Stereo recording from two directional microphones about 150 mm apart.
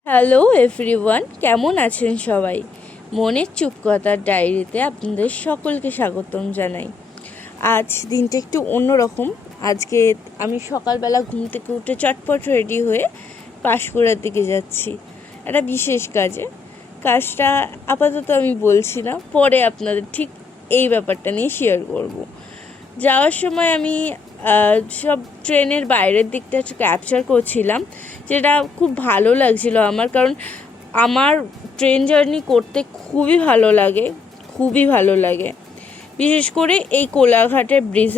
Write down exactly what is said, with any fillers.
Hello everyone, কেমন আছেন সবাই? মনের চুপ কথার ডায়েরিতে আপনাদের সকলকে স্বাগতম জানাই। আজ দিনটা একটু অন্যরকম। আজকে আমি সকালবেলা ঘুম থেকে উঠে চটপট রেডি হয়ে পাঁশকুড়ার দিকে যাচ্ছি একটা বিশেষ কাজে। কাজটা আপাতত আমি বলছি না, পরে আপনাদের ঠিক এই ব্যাপারটা নিয়ে শেয়ার করব। যাওয়ার সময় আমি সব ট্রেনের বাইরের দিকটা ক্যাপচার করছিলাম, যেটা খুব ভালো লাগছিল আমার, কারণ আমার ট্রেন জার্নি করতে খুবই ভালো লাগে খুবই ভালো লাগে বিশেষ করে এই কোলাঘাটের ব্রিজ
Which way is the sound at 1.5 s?
Centre (ahead or behind).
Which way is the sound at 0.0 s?
10° left (ahead or behind).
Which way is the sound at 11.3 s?
10° left (ahead or behind).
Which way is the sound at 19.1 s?
10° left (ahead or behind).